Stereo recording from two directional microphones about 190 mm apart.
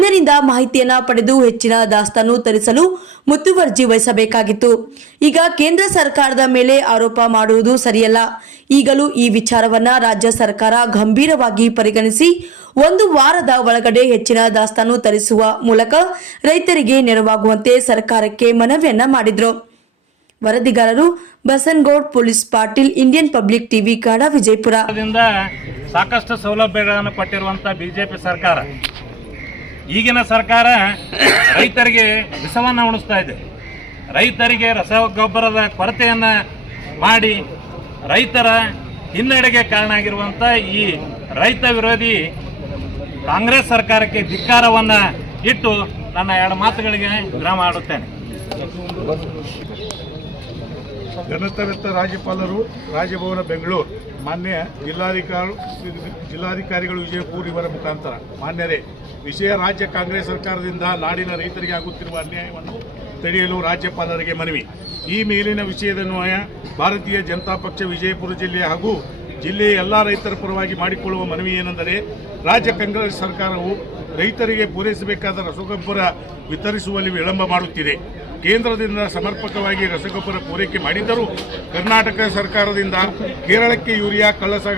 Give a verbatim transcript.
ಇದರಿಂದ ಮಾಹಿತಿಯನ್ನ ಪಡೆದು ಹೆಚ್ಚಿನ ದಾಸ್ತಾನು ತರಿಸಲು ಮುತುವರ್ಜಿ ವಹಿಸಬೇಕಾಗಿತ್ತು. ಈಗ ಕೇಂದ್ರ ಸರ್ಕಾರದ ಮೇಲೆ ಆರೋಪ ಮಾಡುವುದು ಸರಿಯಲ್ಲ. ಈಗಲೂ ಈ ವಿಚಾರವನ್ನ ರಾಜ್ಯ ಸರ್ಕಾರ ಗಂಭೀರವಾಗಿ ಪರಿಗಣಿಸಿ ಒಂದು ವಾರದ ಒಳಗಡೆ ಹೆಚ್ಚಿನ ದಾಸ್ತಾನು ತರಿಸುವ ಮೂಲಕ ರೈತರಿಗೆ ನೆರವಾಗುವಂತೆ ಸರ್ಕಾರಕ್ಕೆ ಮನವಿಯನ್ನ ಮಾಡಿದ್ರು. ವರದಿಗಾರರು Basanagouda police Patil, Indian public TV Kannada, Vijayapura. ಸಾಕಷ್ಟು ಸೌಲಭ್ಯಗಳನ್ನು ಕೊಟ್ಟಿರುವಂತಹ ಬಿಜೆಪಿ ಸರ್ಕಾರ ಈಗಿನ ಸರ್ಕಾರ ರೈತರಿಗೆ ವಿಷವನ್ನ ಉಣಿಸ್ತಾ ಇದೆ. ರೈತರಿಗೆ ರಸಗೊಬ್ಬರದ ಕೊರತೆಯನ್ನ ಮಾಡಿ ರೈತರ ಹಿನ್ನಡೆಗೆ ಕಾರಣ ಆಗಿರುವಂತ ಈ ರೈತ ವಿರೋಧಿ ಕಾಂಗ್ರೆಸ್ ಸರ್ಕಾರಕ್ಕೆ ಧಿಕ್ಕಾರವನ್ನ ಇಟ್ಟು ನನ್ನ ಎರಡು ಮಾತುಗಳಿಗೆ ವಿರಾಮ ಮಾಡುತ್ತೇನೆ. ಜನತವಿತ್ತ ರಾಜ್ಯಪಾಲರು, ರಾಜಭವನ ಬೆಂಗಳೂರು, ಮಾನ್ಯ ಜಿಲ್ಲಾಧಿಕಾರಿ ಜಿಲ್ಲಾಧಿಕಾರಿಗಳು ವಿಜಯಪುರ ಇವರ ಮುಖಾಂತರ ಮಾನ್ಯರೇ, ವಿಷಯ ರಾಜ್ಯ ಕಾಂಗ್ರೆಸ್ ಸರ್ಕಾರದಿಂದ ನಾಡಿನ ರೈತರಿಗೆ ಆಗುತ್ತಿರುವ ಅನ್ಯಾಯವನ್ನು ತಡೆಯಲು ರಾಜ್ಯಪಾಲರಿಗೆ ಮನವಿ. ಈ ಮೇಲಿನ ವಿಷಯದನ್ವಯ ಭಾರತೀಯ ಜನತಾ ಪಕ್ಷ ವಿಜಯಪುರ ಜಿಲ್ಲೆ ಹಾಗೂ ಜಿಲ್ಲೆಯ ಎಲ್ಲ ರೈತರ ಪರವಾಗಿ ಮಾಡಿಕೊಳ್ಳುವ ಮನವಿ ಏನೆಂದರೆ, ರಾಜ್ಯ ಕಾಂಗ್ರೆಸ್ ಸರ್ಕಾರವು ರೈತರಿಗೆ ಪೂರೈಸಬೇಕಾದ ರಸಗೊಬ್ಬರ ವಿತರಿಸುವಲ್ಲಿ ವಿಳಂಬ ಮಾಡುತ್ತಿದೆ. ಕೇಂದ್ರದಿಂದ ಸಮರ್ಪಕವಾಗಿ ರಸಗೊಬ್ಬರ ಪೂರೈಕೆ ಮಾಡಿದ್ದರೂ ಕರ್ನಾಟಕ ಸರ್ಕಾರದಿಂದ ಕೇರಳಕ್ಕೆ ಯೂರಿಯಾ ಕಳ್ಳಸಾಗಣೆ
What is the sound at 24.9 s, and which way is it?
A man's voice, 5° left (ahead or behind).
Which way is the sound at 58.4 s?
15° left (ahead or behind).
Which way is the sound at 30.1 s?
5° left (ahead or behind).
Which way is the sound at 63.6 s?
15° left (ahead or behind).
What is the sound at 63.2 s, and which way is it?
A man's voice, 20° left (ahead or behind).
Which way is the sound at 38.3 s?
10° left (ahead or behind).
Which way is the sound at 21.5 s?
45° right (ahead or behind).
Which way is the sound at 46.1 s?
15° left (ahead or behind).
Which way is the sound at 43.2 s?
10° left (ahead or behind).